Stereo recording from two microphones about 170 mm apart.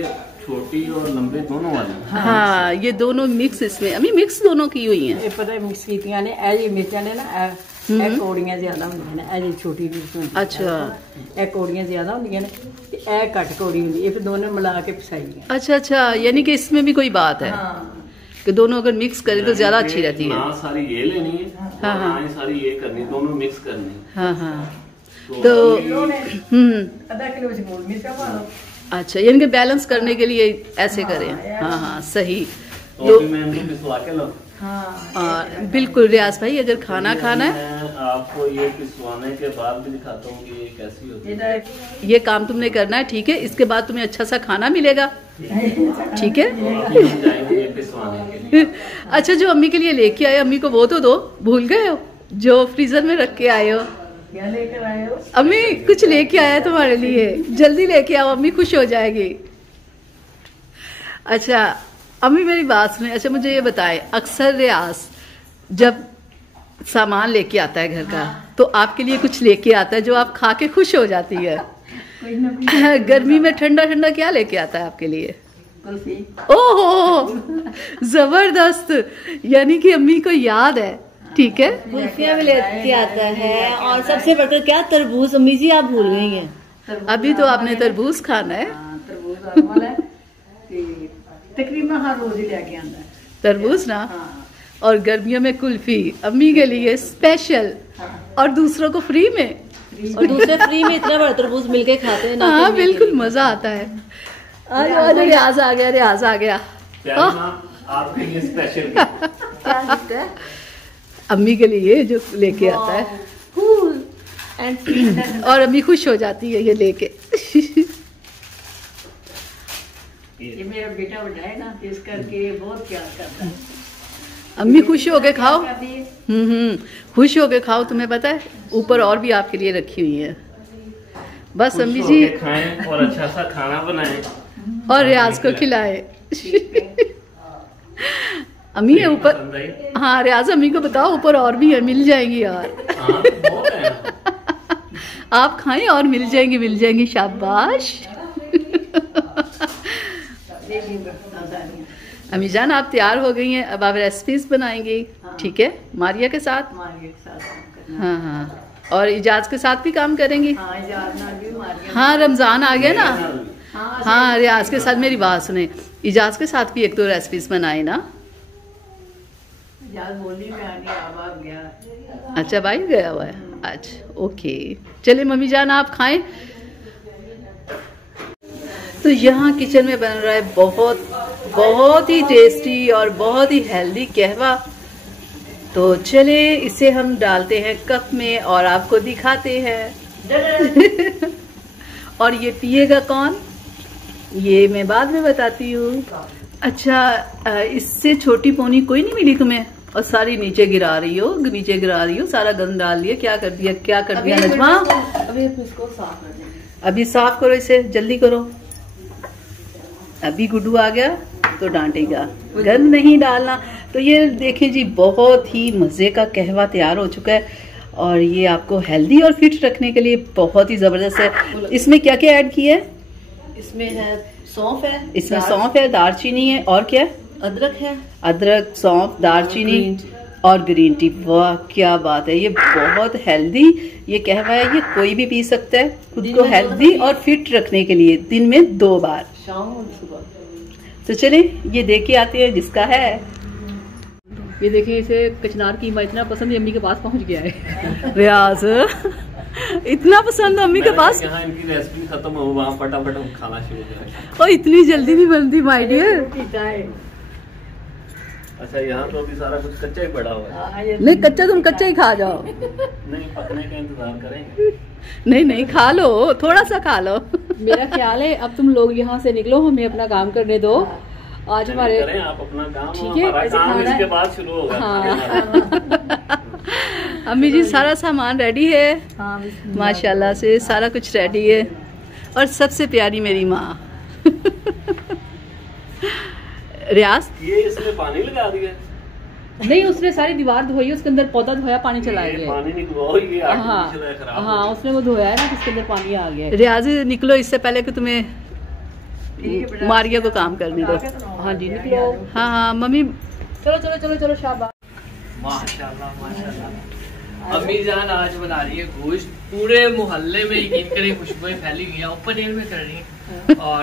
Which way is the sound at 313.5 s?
Centre (ahead or behind).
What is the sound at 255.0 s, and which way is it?
A woman's voice, 15° right (ahead or behind).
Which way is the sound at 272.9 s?
30° left (ahead or behind).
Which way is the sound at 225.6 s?
5° left (ahead or behind).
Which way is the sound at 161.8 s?
Centre (ahead or behind).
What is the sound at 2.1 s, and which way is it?
Speech, centre (ahead or behind).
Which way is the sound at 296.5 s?
5° left (ahead or behind).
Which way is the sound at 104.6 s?
15° right (ahead or behind).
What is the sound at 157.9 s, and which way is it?
A woman's voice, centre (ahead or behind).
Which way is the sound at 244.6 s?
50° left (ahead or behind).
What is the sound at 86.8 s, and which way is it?
A woman's voice, centre (ahead or behind).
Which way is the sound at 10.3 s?
Centre (ahead or behind).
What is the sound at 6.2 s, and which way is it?
Speech, 30° right (ahead or behind).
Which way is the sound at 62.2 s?
10° right (ahead or behind).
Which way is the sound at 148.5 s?
Centre (ahead or behind).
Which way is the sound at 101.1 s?
35° right (ahead or behind).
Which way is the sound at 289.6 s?
50° right (ahead or behind).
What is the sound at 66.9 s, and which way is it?
A woman's voice, 5° right (ahead or behind).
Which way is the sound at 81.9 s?
55° right (ahead or behind).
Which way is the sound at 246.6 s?
50° left (ahead or behind).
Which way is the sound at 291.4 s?
40° right (ahead or behind).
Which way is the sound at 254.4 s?
Centre (ahead or behind).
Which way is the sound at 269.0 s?
35° left (ahead or behind).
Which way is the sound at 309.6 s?
10° right (ahead or behind).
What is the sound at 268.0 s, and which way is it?
A woman's voice, 35° left (ahead or behind).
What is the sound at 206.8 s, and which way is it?
Speech, 5° left (ahead or behind).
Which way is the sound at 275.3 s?
5° right (ahead or behind).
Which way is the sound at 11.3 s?
35° right (ahead or behind).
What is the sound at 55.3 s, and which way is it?
A woman's voice, centre (ahead or behind).